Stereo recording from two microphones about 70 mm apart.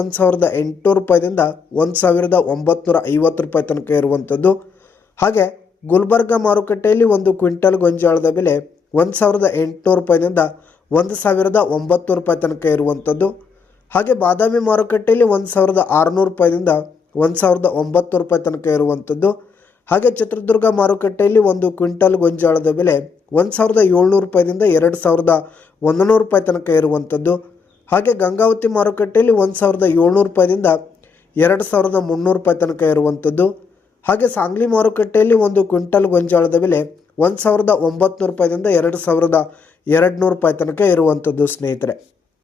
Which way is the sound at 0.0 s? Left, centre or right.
Left.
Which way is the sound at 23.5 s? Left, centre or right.
Left.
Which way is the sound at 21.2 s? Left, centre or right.
Left.